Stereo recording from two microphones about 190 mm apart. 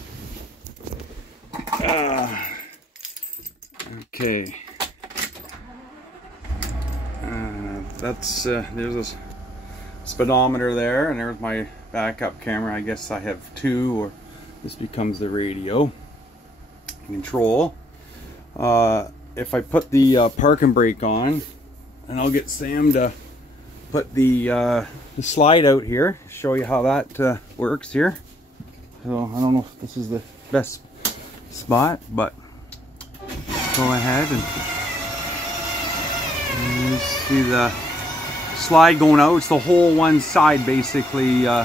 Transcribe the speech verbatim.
Uh, okay. Uh, that's uh, there's a speedometer there, and there's my backup camera. I guess I have two, or this becomes the radio control. Uh, if I put the uh, parking brake on, and I'll get Sam to put the, uh, the slide out here, show you how that uh, works here. So I don't know if this is the best spot, but go ahead and, and you see the slide going out. It's the whole one side basically. Uh,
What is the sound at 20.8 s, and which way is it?
Speech, 35° left (ahead or behind).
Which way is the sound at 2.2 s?
45° left (ahead or behind).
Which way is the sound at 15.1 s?
30° left (ahead or behind).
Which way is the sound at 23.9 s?
15° left (ahead or behind).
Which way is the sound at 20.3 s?
45° left (ahead or behind).